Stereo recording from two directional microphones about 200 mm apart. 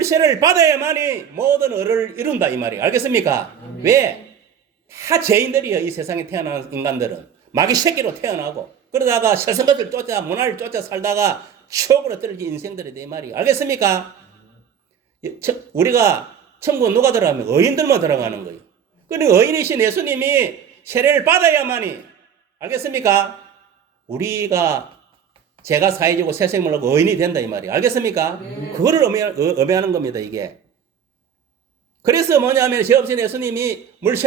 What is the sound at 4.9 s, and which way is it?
Speech, 15° right (ahead or behind).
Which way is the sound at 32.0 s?
15° right (ahead or behind).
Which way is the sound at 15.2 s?
10° right (ahead or behind).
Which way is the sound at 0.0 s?
15° right (ahead or behind).